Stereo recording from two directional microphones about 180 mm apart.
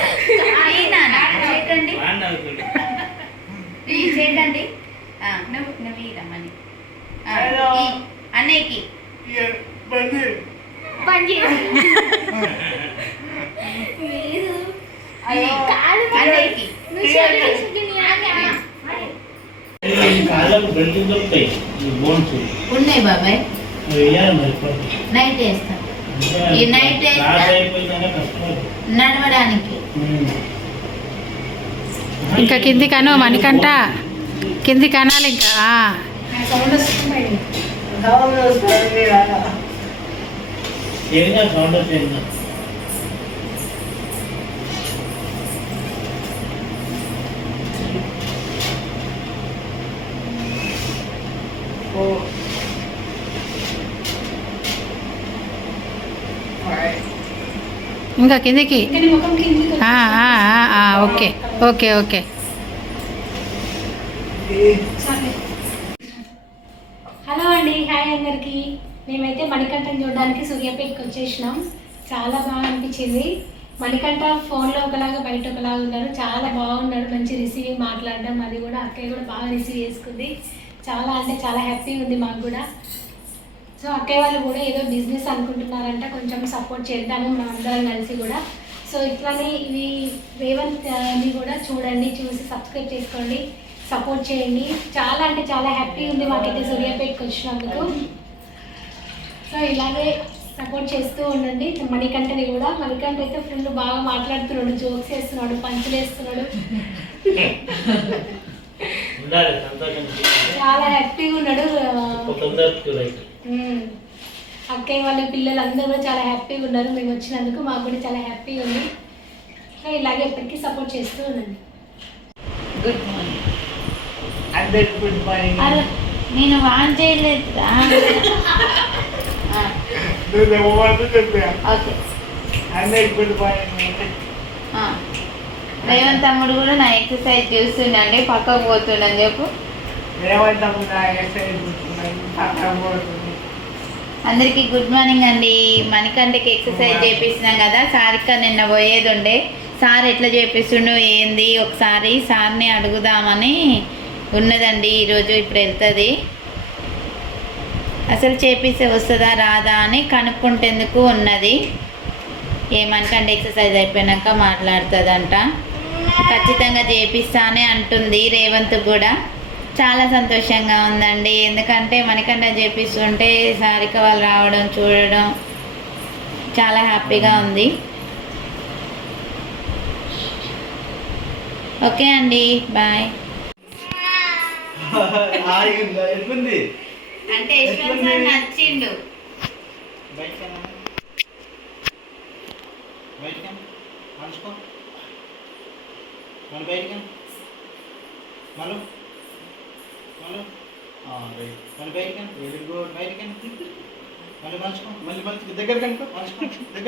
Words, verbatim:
చేయకండి చేయకండి నువ్వు నువ్వు రమ్మని అన్నయ్యకి పని చేసి అన్నయ్యకి ఉన్నాయి బాబాయ్ నైట్ వేస్తా ఈ నైట్ నడవడానికి ఇంకా కింది కను మణికంట కింది కనాలి ఇంకా ఇంకా కిందికి ఓకే ఓకే ఓకే హలో అండి, హాయ్ అందరికి. మేమైతే మణికంఠని చూడడానికి సూర్యాపేటకి వచ్చేసినాం. చాలా బాగా అనిపించింది. మణికంఠ ఫోన్లో ఒకలాగా బయట ఒకలాగా ఉన్నారు. చాలా బాగున్నాడు, మంచి రిసీవ్ మాట్లాడడం అది కూడా అక్కయ్య కూడా బాగా రిసీవ్ చేసుకుంది. చాలా అంటే చాలా హ్యాపీగా ఉంది మాకు కూడా. సో అక్కయ్య వాళ్ళు కూడా ఏదో బిజినెస్ అనుకుంటున్నారంట, కొంచెం సపోర్ట్ చేద్దాము మా అందరం కలిసి కూడా. సో ఇట్లానే ఇవి రేవంత్ని కూడా చూడండి, చూసి సబ్స్క్రైబ్ చేసుకోండి, సపోర్ట్ చేయండి. చాలా అంటే చాలా హ్యాపీ ఉంది మాకైతే సూర్యాపేటకి వచ్చినందుకు. సో ఇలాగే సపోర్ట్ చేస్తూ ఉండండి మణికంఠని కూడా. మణికంఠ అయితే ఫుల్ బాగా మాట్లాడుతున్నాడు, జోక్స్ వేస్తున్నాడు, పంచులు వేస్తున్నాడు. చాలా హ్యాపీగా ఉన్నాడు. అక్కయ్య వాళ్ళ పిల్లలు అందరూ కూడా చాలా హ్యాపీగా ఉన్నారు మేము వచ్చినందుకు. మాకు కూడా చాలా హ్యాపీగా ఉంది. సో ఇలాగే ఎప్పటికీ సపోర్ట్ చేస్తూ ఉండండి. గుడ్ మార్నింగ్ అందరికి. Good morning. నేను వాన్ చేయలేదురా. రేవంత్ తమ్ముడు కూడా నా ఎక్సర్సైజ్ చూస్తుండండి, పక్కకు పోతుండని చెప్పు. రేవంత్ తమ్ముడు నా ఎక్సర్సైజ్ పక్కకు పోతుంది. అందరికీ గుడ్ మార్నింగ్ అండి. మణికంఠకి ఎక్సర్సైజ్ చేపిస్తున్నాం కదా. సారిక నిన్న పోయేది ఉండే, సార్ ఎట్లా చేపిస్తుండో ఏంది ఒకసారి సార్ని అడుగుదామని ఉన్నదండి ఈరోజు. ఇప్పుడు వెళ్తుంది. అసలు చేపిస్తే వస్తుందా రాదా అని కనుక్కుంటేందుకు ఉన్నది. ఏమనకంటే ఎక్సర్సైజ్ అయిపోయాక మాట్లాడుతుందంట. ఖచ్చితంగా చేపిస్తానే అంటుంది. రేవంత్ కూడా చాలా సంతోషంగా ఉందండి. ఎందుకంటే మణికంఠ చేపిస్తుంటే సారిక వాళ్ళు రావడం చూడడం చాలా హ్యాపీగా ఉంది. ఓకే అండి, బాయ్. అంటే యశ్వంత్ సార్ నచ్చిండు. దగ్గర కనుక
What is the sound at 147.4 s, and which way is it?
A woman's voice, 45° right (ahead or behind).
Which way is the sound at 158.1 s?
40° right (ahead or behind).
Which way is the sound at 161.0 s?
40° right (ahead or behind).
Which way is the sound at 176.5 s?
40° right (ahead or behind).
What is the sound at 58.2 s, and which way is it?
A woman's voice, centre (ahead or behind).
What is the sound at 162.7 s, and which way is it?
A woman's voice, 40° right (ahead or behind).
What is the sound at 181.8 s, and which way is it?
A woman's voice, 40° right (ahead or behind).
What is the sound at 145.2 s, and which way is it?
A woman's voice, 50° right (ahead or behind).